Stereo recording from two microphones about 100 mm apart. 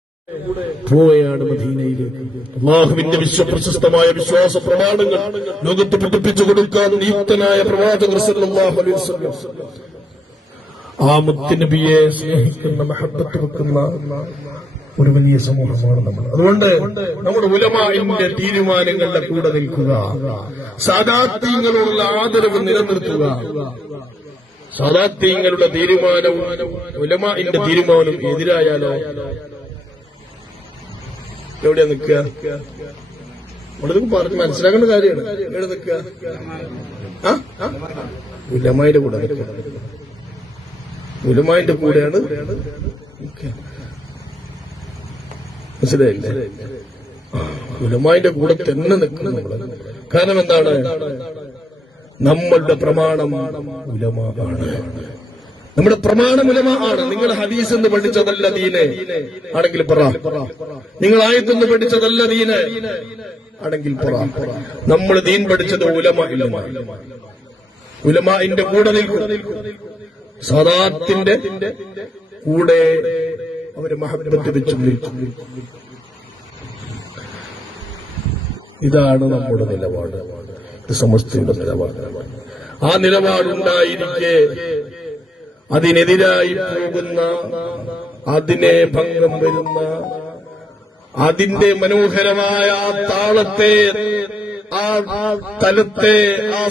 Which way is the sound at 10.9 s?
Centre (ahead or behind).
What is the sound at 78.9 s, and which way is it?
A man's voice, 15° right (ahead or behind).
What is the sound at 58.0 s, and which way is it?
A man's voice, centre (ahead or behind).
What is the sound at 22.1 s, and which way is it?
A man's voice, 15° right (ahead or behind).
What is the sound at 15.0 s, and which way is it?
A man's voice, 30° right (ahead or behind).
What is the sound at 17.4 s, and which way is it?
A man's voice, 15° right (ahead or behind).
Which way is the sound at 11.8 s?
15° right (ahead or behind).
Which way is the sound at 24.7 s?
15° right (ahead or behind).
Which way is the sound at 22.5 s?
Centre (ahead or behind).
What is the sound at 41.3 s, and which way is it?
A man's voice, centre (ahead or behind).